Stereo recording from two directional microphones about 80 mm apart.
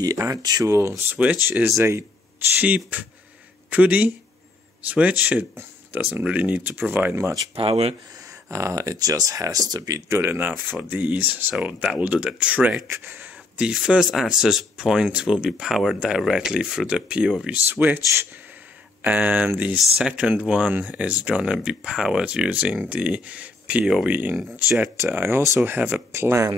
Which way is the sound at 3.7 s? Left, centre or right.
Centre.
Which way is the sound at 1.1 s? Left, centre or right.
Centre.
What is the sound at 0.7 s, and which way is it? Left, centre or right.
Speech, right.